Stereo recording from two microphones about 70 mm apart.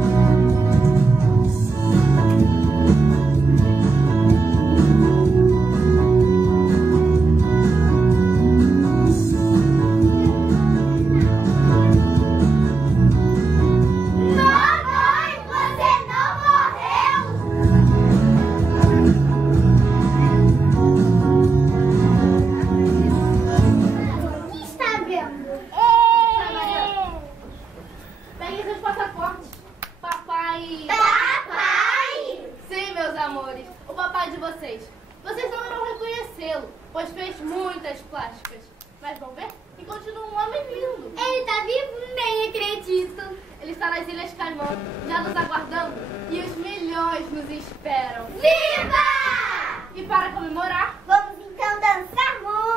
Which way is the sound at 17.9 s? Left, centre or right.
Right.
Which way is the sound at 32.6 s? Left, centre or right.
Centre.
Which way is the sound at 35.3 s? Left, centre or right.
Centre.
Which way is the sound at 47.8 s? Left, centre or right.
Centre.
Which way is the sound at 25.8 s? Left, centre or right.
Right.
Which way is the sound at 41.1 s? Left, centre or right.
Centre.